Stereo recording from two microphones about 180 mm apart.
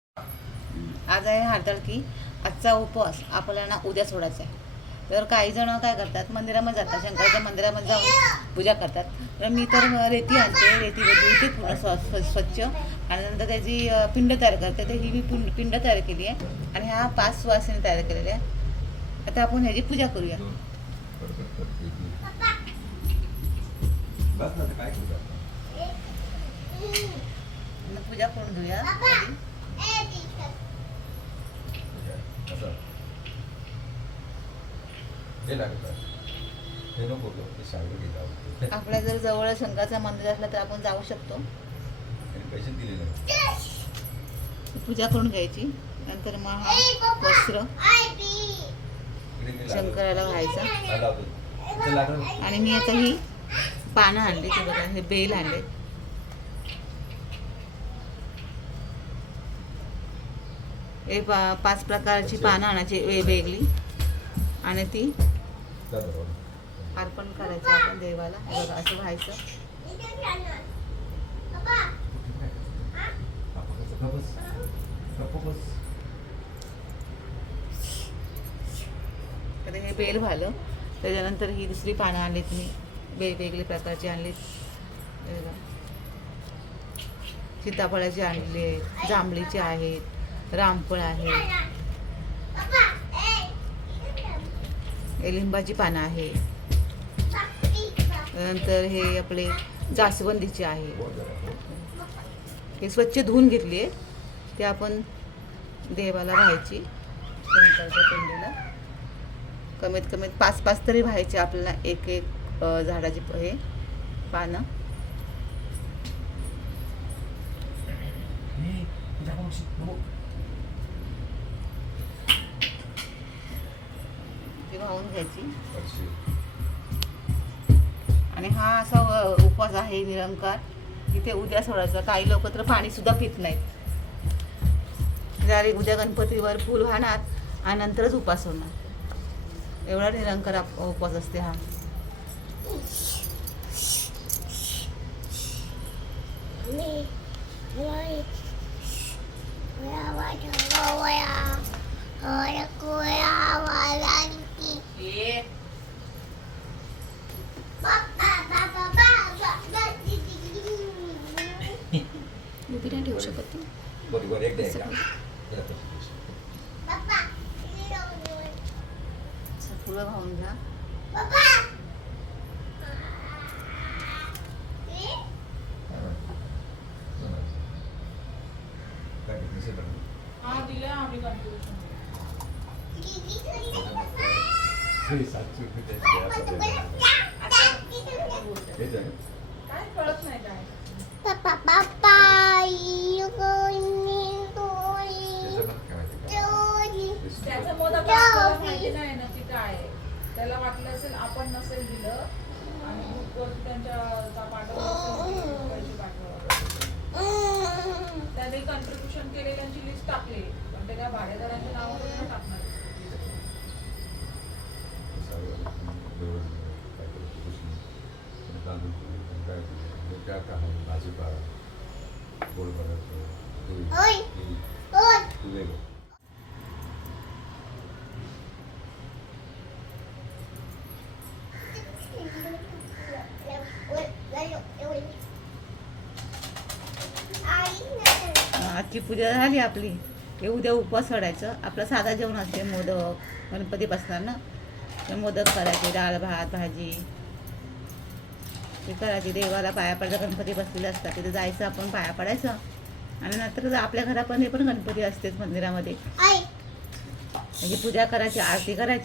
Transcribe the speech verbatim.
आज आहे हरताळकी. आजचा उपवास आपल्याला उद्या सोडायचा आहे. तर काही जण काय करतात, मंदिरामध्ये जातात, शंकराच्या मंदिरामध्ये जाऊन पूजा करतात. तर मी तर रेती आणते, रेती ते पूर्ण स्व स्वच्छ आणि नंतर त्याची पिंड तयार करते. तर ही मी पिंड पिंड तयार केली आहे आणि ह्या पाच सुवासिनी तयार केलेल्या आहे. आता आपण ह्याची पूजा करूया. पूजा करून घेऊया. आपल्या जर जवळ शंकराचं मंदिर असलं तर आपण जाऊ शकतो. पूजा करून घ्यायची. नंतर मग वस्त्र शंकराला घालायचं. आणि मी आता ही पानं आणली, ते बघा, हे बेल आणले. हे पा पाच प्रकारची पानं आणायची वेगवेगळी आणि ती अर्पण करायचं आपण देवाला. हे बघा, असं व्हायचं. तर हे बेल झालं. त्याच्यानंतर ही दुसरी पानं आणलीत मी, वेगवेगळी प्रकारची आणलीत. सीताफळाची आणली आहेत, जांभळीची आहेत, रामफळ आहे, लिंबाची पानं आहे. नंतर हे आपले जास्वंदीचे आहे. हे स्वच्छ धुवून घेतली आहे. ते आपण देवाला व्हायची, शंकराच्या पिंडीला. कमीत कमीत पाच पाच तरी व्हायचे आपल्याला, एक एक झाडाची हे पानं. वाहून घ्यायची. आणि हा असा उपवास आहे निरंकार. इथे उद्या सोडायचा. काही लोक तर पाणी सुद्धा पित नाहीत. जरी उद्या गणपतीवर फुल वाहणार आणि नंतरच उपवास होणार. एवढा निरंकार उपवास असते हा. उभी नाही ठेवू शकत. फुलं वाहून घ्या. त्याला वाटलं असेल आपण नसेल दिलं आणि ग्रुपवरती त्यांच्या पैसे पाठवा. त्याने कॉन्ट्रीब्युशन केलेल्यांची लिस्ट टाकली, पण ते काय भाडेदारांच्या नावावर टाकणार. आजची पूजा झाली आपली. हे उद्या उपवास सोडायचं. आपलं साधा जेवण असते, मोदक. गणपती बसणार ना, तर मोदक करायचे, डाळ भात भाजी हे करायची. देवाला पाया पडायचं. गणपती बसलेले असतात तिथे जायचं, आपण पाया पडायचं. आणि नंतर आपल्या घरामध्ये पण गणपती असतेच मंदिरामध्ये. म्हणजे पूजा करायची, आरती करायची.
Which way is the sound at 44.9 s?
35° left (ahead or behind).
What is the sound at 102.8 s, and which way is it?
A woman's voice, 55° left (ahead or behind).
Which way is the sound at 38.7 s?
60° left (ahead or behind).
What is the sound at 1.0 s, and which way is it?
A woman's voice, 35° left (ahead or behind).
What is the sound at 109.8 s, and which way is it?
A woman's voice, 60° left (ahead or behind).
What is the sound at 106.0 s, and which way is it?
A woman's voice, 55° left (ahead or behind).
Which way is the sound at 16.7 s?
60° left (ahead or behind).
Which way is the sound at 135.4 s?
70° left (ahead or behind).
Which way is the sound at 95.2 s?
55° left (ahead or behind).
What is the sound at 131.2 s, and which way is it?
Speech, 30° left (ahead or behind).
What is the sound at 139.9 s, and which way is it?
Speech, 75° left (ahead or behind).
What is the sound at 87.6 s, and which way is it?
A woman's voice, 60° left (ahead or behind).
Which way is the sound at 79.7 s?
55° left (ahead or behind).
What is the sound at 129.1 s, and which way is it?
Speech, 40° left (ahead or behind).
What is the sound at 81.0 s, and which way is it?
A woman's voice, 35° left (ahead or behind).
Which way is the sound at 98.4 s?
55° left (ahead or behind).